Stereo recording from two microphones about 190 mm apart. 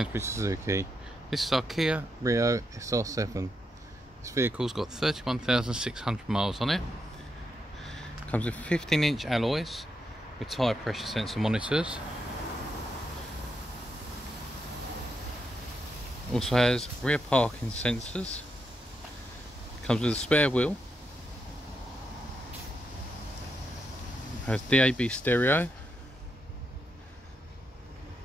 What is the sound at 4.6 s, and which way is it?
Speech, centre (ahead or behind).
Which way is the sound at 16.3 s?
5° left (ahead or behind).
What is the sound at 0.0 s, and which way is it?
Speech, 15° right (ahead or behind).